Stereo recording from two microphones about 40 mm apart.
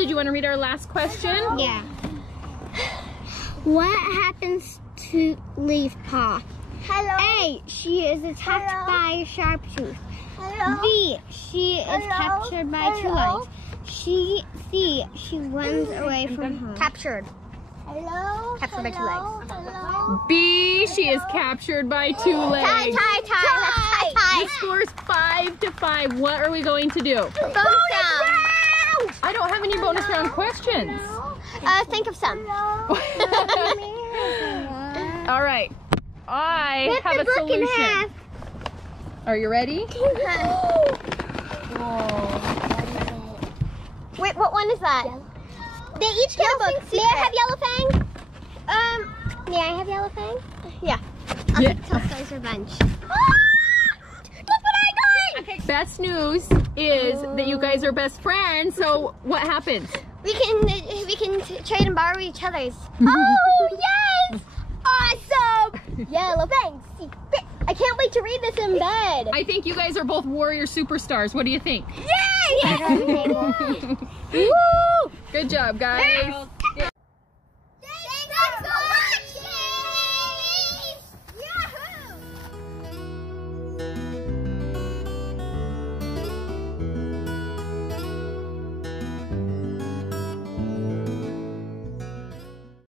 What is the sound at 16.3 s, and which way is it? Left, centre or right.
A woman's voice, right.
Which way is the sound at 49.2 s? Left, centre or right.
Right.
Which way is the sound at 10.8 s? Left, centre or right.
Right.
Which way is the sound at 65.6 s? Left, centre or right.
Right.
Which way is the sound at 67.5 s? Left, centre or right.
Right.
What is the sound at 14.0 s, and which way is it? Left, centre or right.
A child's voice, right.